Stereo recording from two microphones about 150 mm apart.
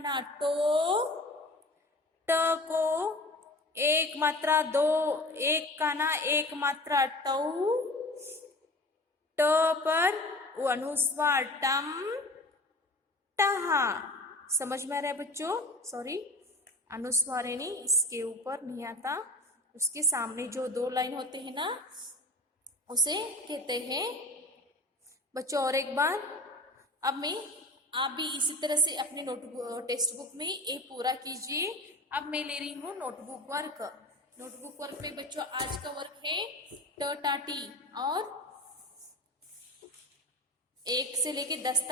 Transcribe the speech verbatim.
To ट को एक मात्रा दो एक काना एक मात्रा टौ ट पर अनुस्वार टम टहा। समझ में आ रहा है बच्चों? सॉरी अनुस्वार है नहीं, इसके ऊपर नहीं आता, उसके सामने जो दो लाइन होते हैं ना उसे कहते हैं बच्चों। और एक बार अब मैं आप भी इसी तरह से अपने नोटबुक टेक्स्ट बुक में ये पूरा कीजिए। अब मैं ले रही हूँ नोटबुक वर्क। नोटबुक वर्क में बच्चों आज का वर्क है ट टा टी और एक से लेके दस तक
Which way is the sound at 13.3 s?
20° right (ahead or behind).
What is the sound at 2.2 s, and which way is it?
Mantra, 15° right (ahead or behind).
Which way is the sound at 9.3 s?
15° right (ahead or behind).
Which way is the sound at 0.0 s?
30° right (ahead or behind).